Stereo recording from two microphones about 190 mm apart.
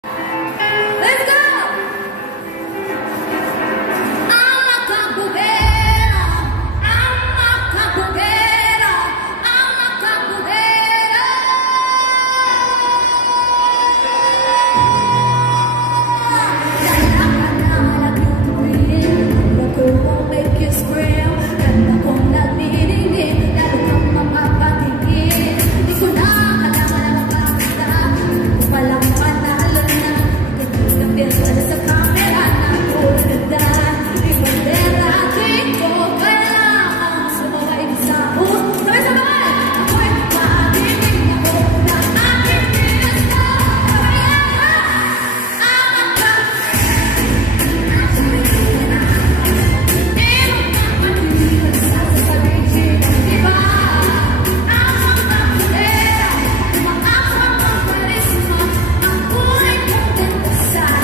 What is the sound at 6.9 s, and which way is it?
Singing, 40° left (ahead or behind).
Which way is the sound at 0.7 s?
40° left (ahead or behind).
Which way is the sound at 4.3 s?
40° left (ahead or behind).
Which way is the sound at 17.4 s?
45° left (ahead or behind).